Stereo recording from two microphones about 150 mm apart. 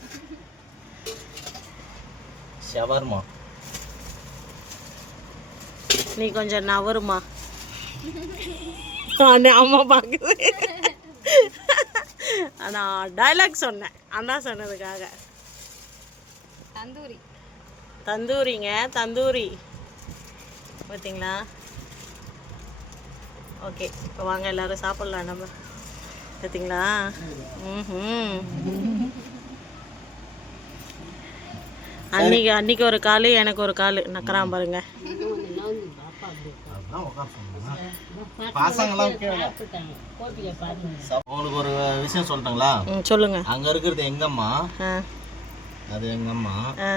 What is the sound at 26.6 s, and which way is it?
Speech, 5° right (ahead or behind).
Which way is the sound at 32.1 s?
10° right (ahead or behind).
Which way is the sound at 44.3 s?
20° right (ahead or behind).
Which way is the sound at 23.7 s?
Centre (ahead or behind).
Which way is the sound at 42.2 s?
35° right (ahead or behind).